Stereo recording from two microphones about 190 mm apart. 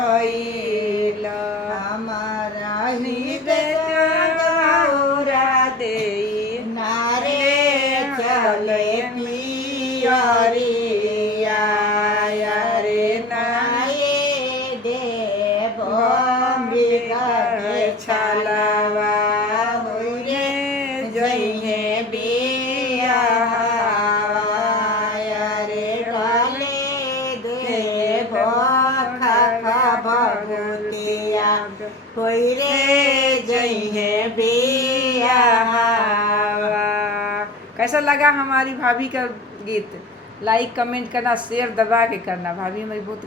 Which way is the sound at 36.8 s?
5° right (ahead or behind).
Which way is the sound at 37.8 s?
5° right (ahead or behind).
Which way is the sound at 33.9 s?
15° left (ahead or behind).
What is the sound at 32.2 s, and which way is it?
Female singing, 15° left (ahead or behind).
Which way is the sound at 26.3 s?
20° left (ahead or behind).